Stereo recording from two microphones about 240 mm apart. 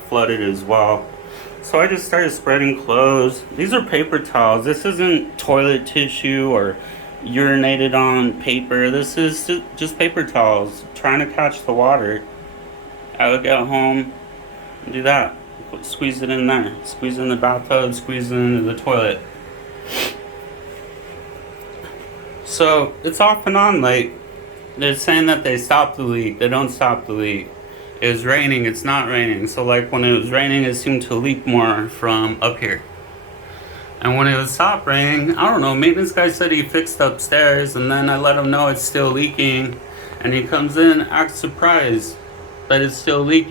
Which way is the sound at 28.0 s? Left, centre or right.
Centre.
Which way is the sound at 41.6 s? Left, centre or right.
Left.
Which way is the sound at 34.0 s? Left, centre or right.
Centre.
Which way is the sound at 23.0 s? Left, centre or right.
Centre.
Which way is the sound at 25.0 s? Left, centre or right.
Centre.